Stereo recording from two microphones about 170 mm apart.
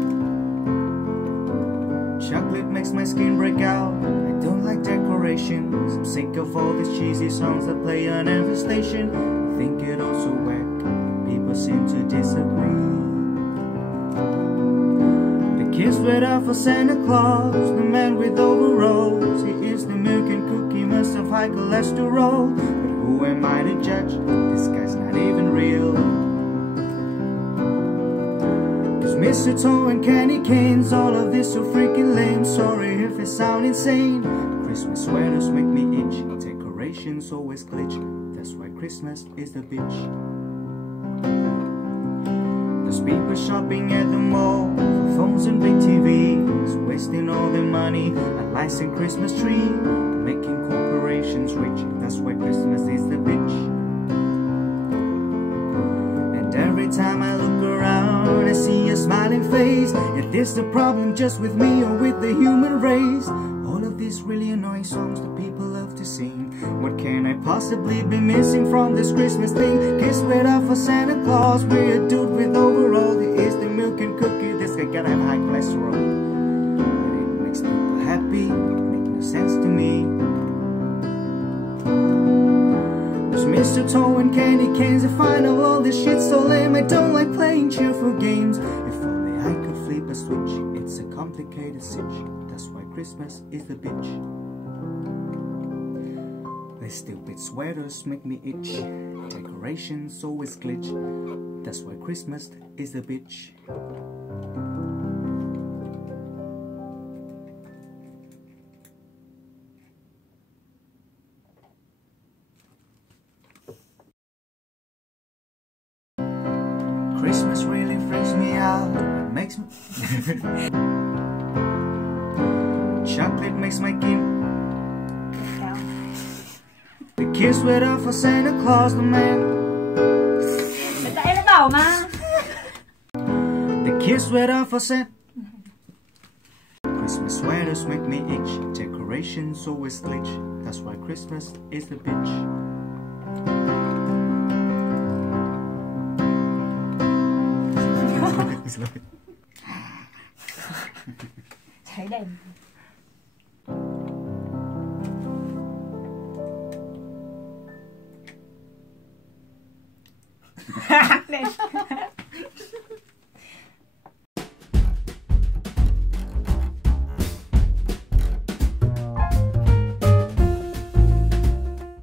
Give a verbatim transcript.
Chocolate makes my skin break out. I don't like decorations. I'm sick of all these cheesy songs that play on every station. I think it also whack. People seem to disagree. The kids wait out for Santa Claus. The man with overalls, he is the milk and cookie, must have high cholesterol. But who am I to judge? This guy's not even real. Mistletoe and candy canes, all of this so freaking lame. Sorry if it sound insane. Christmas sweaters make me itch. Decorations always glitch. That's why Christmas is the bitch. There's people shopping at the mall for phones and big T Vs, wasting all their money on lights and Christmas tree, making corporations rich. That's why Christmas is the bitch. And every time I look around, I see a smiling face. Is this the problem just with me or with the human race? All of these really annoying songs that people love to sing. What can I possibly be missing from this Christmas thing? Kids wait out for Santa Claus. We're a dude with overall. He is the milk and cookie. This guy gotta have high cholesterol. But it makes people happy. It makes no sense to me. There's mistletoe and candy canes. I find out all this shit so lame. I don't like playing cheerful games. If only I could flip a switch. It's a complicated sitch. That's why Christmas is the bitch. These stupid sweaters make me itch. Decorations always glitch. That's why Christmas is the bitch. Christmas really freaks me out. It makes me chocolate makes my skin. The kids wait out for Santa Claus, the man. The kids wait out for Santa. Christmas sweaters make me itch. Decorations always glitch. That's why Christmas is the bitch. Cháy đèn. Đèn.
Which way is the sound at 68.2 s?
10° right (ahead or behind).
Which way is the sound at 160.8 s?
15° left (ahead or behind).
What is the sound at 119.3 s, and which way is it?
Speech, 20° right (ahead or behind).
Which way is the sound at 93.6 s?
15° right (ahead or behind).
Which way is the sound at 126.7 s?
10° right (ahead or behind).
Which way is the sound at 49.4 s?
15° right (ahead or behind).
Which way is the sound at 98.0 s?
20° right (ahead or behind).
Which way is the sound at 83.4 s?
15° right (ahead or behind).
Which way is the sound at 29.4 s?
15° right (ahead or behind).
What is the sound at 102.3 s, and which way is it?
Speech, 15° right (ahead or behind).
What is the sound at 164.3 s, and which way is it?
Drum, centre (ahead or behind).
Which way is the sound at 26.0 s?
25° right (ahead or behind).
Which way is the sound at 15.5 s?
10° right (ahead or behind).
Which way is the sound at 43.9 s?
15° right (ahead or behind).